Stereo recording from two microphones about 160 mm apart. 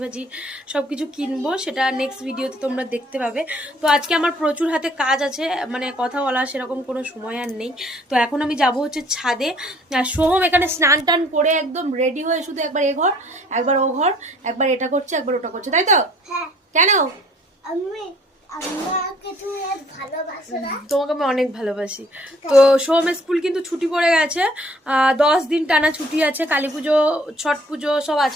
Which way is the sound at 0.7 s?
5° right (ahead or behind).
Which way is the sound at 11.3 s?
50° right (ahead or behind).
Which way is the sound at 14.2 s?
50° right (ahead or behind).